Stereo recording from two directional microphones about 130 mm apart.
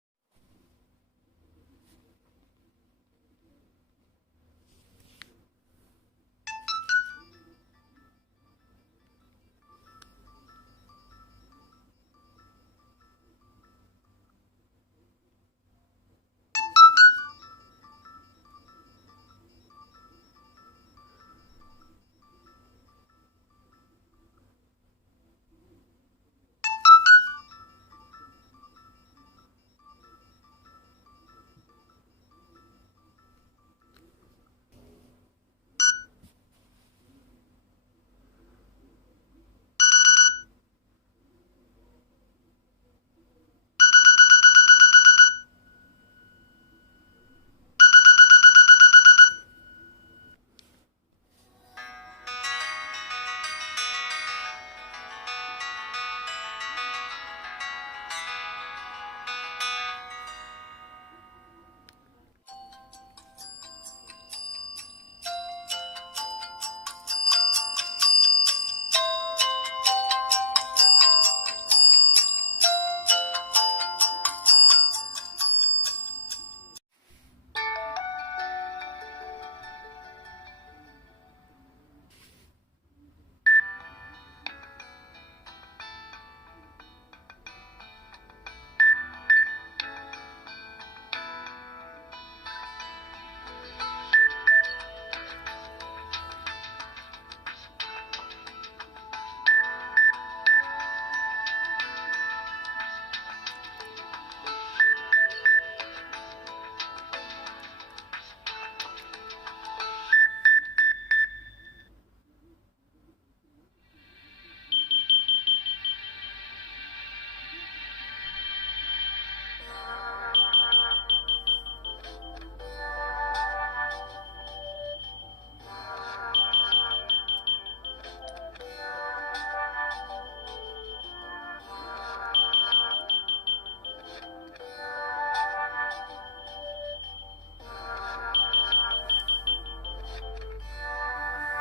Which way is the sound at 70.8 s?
10° left (ahead or behind).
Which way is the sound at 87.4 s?
35° left (ahead or behind).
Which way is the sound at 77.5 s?
35° left (ahead or behind).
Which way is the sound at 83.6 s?
30° left (ahead or behind).